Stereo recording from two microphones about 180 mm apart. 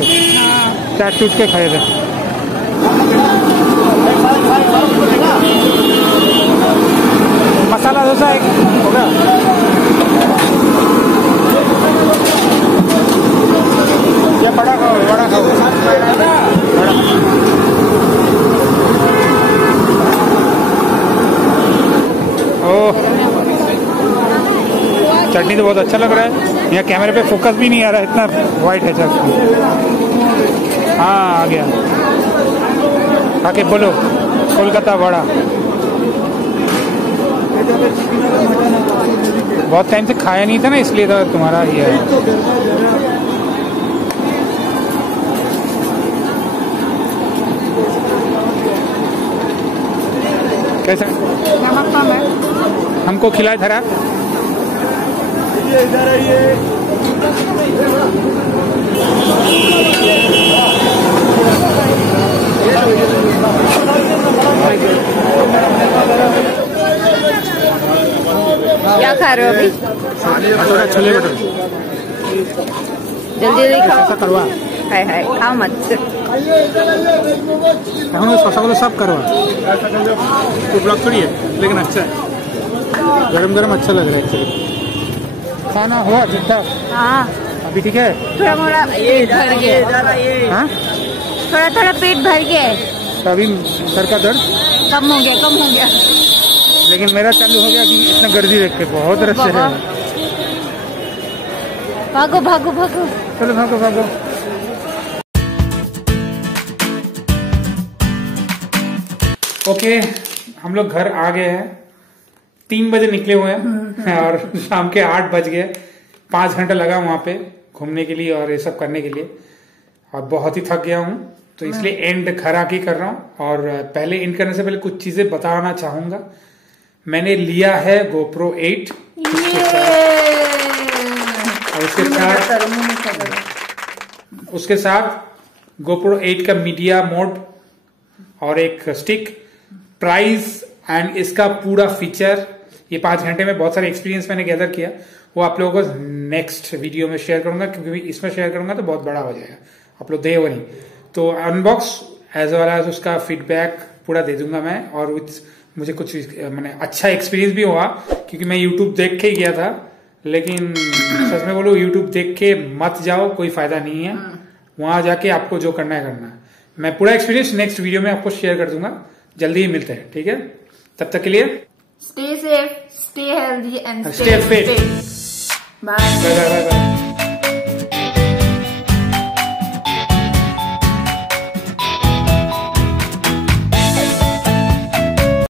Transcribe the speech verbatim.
चाट चूट के खाए थे। मसाला डोसा एक होगा। ये बड़ा खाओ, बड़ा खाओ, बड़ा। ओह, चटनी तो बहुत अच्छा लग रहा है। यहाँ कैमरे पे फोकस भी नहीं आ रहा है, इतना वाइट है चटनी। हाँ आ गया। आके बोलो कोलकाता वड़ा। बहुत टाइम से खाया नहीं था ना, इसलिए तो तुम्हारा ये है। कैसा हमको खिलाए धरा। क्या खा रहे हो अभी? छोले भटूरे। जल्दी जल्दी खाओ। करवा हाय हाय खाओ मत। शौसा सब करवा तो ब्लॉक थोड़ी है, लेकिन अच्छा है, गरम गरम अच्छा लग रहा है एक्चुअली। खाना हुआ ठीक ठाक? हाँ अभी ठीक है। थोड़ा मोड़ा पेट भर गया। हाँ थोड़ा थोड़ा पेट भर गया है। तो अभी सर का दर्द कम हो गया, कम हो गया। लेकिन मेरा चालू हो गया कि इतना गर्दी देख के बहुत रश है। भागो भागो भागो, चलो भागो भागो। ओके हम लोग घर आ गए हैं। तीन बजे निकले हुए हैं और शाम के आठ बज गए। पांच घंटा लगा वहां पे घूमने के लिए और ये सब करने के लिए, और बहुत ही थक गया हूँ, तो इसलिए एंड घर आके कर रहा हूँ। और पहले एंड करने से पहले कुछ चीजें बताना चाहूंगा। मैंने लिया है गोप्रो एट और उसके साथ उसके साथ गोप्रो एट का मीडिया मोड और एक स्टिक, प्राइस एंड इसका पूरा फीचर। ये पांच घंटे में बहुत सारे एक्सपीरियंस मैंने गैदर किया, वो आप लोगों को नेक्स्ट वीडियो में शेयर करूंगा, क्योंकि इसमें शेयर करूंगा तो बहुत बड़ा हो जाएगा, आप लोग देखेंगे नहीं। तो अनबॉक्स एज वेल एज उसका फीडबैक पूरा दे दूंगा मैं। और मुझे कुछ मैंने अच्छा एक्सपीरियंस भी हुआ, क्योंकि मैं यूट्यूब देख के ही गया था। लेकिन सच में बोलो, यूट्यूब देख के मत जाओ, कोई फायदा नहीं है। वहां जाके आपको जो करना है करना है। मैं पूरा एक्सपीरियंस नेक्स्ट वीडियो में आपको शेयर कर दूंगा, जल्दी ही मिलते हैं, ठीक है? तब तक के लिए stay safe, stay healthy and stay fit. Bye bye bye bye.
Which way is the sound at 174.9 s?
Centre (ahead or behind).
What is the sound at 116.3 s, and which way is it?
A woman's voice, 5° right (ahead or behind).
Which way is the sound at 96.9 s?
15° right (ahead or behind).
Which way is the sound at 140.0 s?
Centre (ahead or behind).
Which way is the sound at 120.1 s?
5° right (ahead or behind).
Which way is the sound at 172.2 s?
25° left (ahead or behind).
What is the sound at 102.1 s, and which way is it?
Speech, 25° left (ahead or behind).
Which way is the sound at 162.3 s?
Centre (ahead or behind).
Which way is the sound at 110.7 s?
5° right (ahead or behind).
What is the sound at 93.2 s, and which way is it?
Speech, 20° right (ahead or behind).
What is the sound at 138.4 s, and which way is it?
A woman's voice, centre (ahead or behind).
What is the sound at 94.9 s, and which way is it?
Speech, 25° left (ahead or behind).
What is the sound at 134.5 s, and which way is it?
A woman's voice, centre (ahead or behind).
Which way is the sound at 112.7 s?
5° right (ahead or behind).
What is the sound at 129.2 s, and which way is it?
Applause, centre (ahead or behind).